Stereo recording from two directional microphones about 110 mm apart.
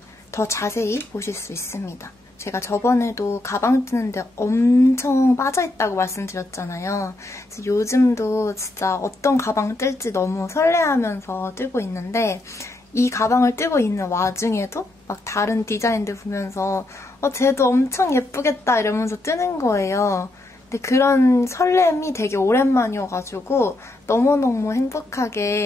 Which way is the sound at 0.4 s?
25° left (ahead or behind).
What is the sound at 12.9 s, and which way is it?
Speech, 25° left (ahead or behind).